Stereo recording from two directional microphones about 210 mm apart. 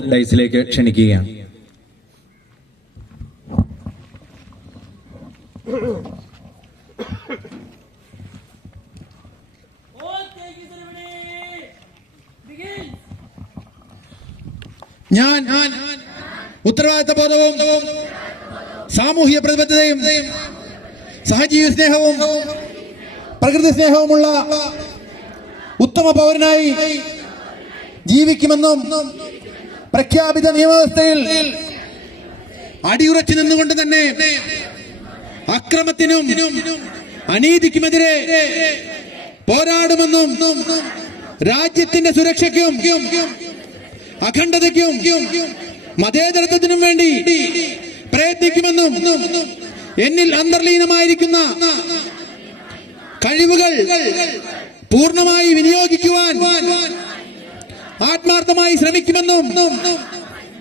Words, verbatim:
ഡൈസിലേക്ക് ക്ഷണിക്കുകയാണ്. ഞാൻ ഉത്തരവാദിത്ത ബോധവും സാമൂഹിക പ്രതിബദ്ധതയും സഹജീവി സ്നേഹവും പ്രകൃതി സ്നേഹവുമുള്ള ഉത്തമ പൗരനായി ജീവിക്കുമെന്നും പ്രഖ്യാപിത നിയമവ്യവസ്ഥയിൽ അടിയുറച്ചു നിന്നുകൊണ്ട് തന്നെ അക്രമത്തിനും അനീതിക്കുമെതിരെ പോരാടുമെന്നും രാജ്യത്തിന്റെ സുരക്ഷയ്ക്കും അഖണ്ഡതയ്ക്കും മതേതരത്വത്തിനും വേണ്ടി പ്രയത്നിക്കുമെന്നും എന്നിൽ അന്തർലീനമായിരിക്കുന്ന കഴിവുകൾ പൂർണ്ണമായി വിനിയോഗിക്കുവാൻ ആത്മാർത്ഥമായി ശ്രമിക്കുമെന്നും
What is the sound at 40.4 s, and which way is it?
A man's voice, 55° left (ahead or behind).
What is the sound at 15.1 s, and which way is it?
A man's voice, 55° left (ahead or behind).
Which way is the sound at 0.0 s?
55° left (ahead or behind).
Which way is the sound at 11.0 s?
30° right (ahead or behind).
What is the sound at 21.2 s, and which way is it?
A man's voice, 60° left (ahead or behind).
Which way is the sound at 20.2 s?
60° left (ahead or behind).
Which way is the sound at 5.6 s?
10° right (ahead or behind).